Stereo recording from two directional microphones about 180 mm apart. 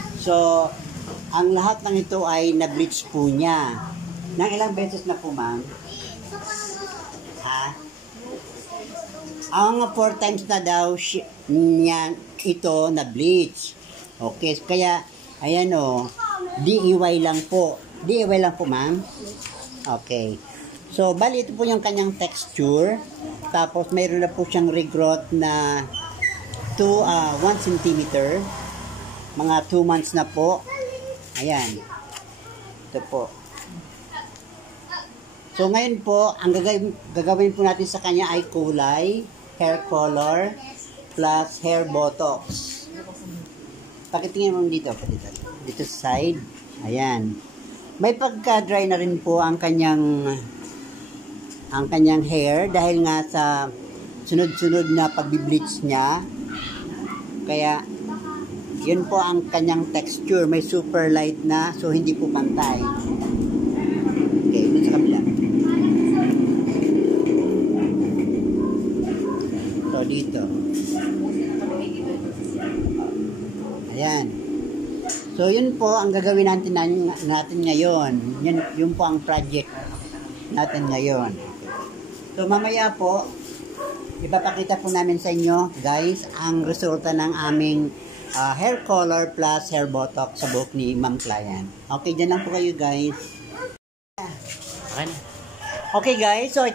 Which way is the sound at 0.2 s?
45° right (ahead or behind).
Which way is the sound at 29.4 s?
40° right (ahead or behind).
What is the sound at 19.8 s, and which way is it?
Speech, 40° right (ahead or behind).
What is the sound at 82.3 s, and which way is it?
Speech, 30° right (ahead or behind).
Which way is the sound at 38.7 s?
45° right (ahead or behind).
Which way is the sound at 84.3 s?
30° right (ahead or behind).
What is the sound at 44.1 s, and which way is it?
Speech, 25° right (ahead or behind).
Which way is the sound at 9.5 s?
40° right (ahead or behind).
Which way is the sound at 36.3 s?
40° right (ahead or behind).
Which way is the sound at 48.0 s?
20° right (ahead or behind).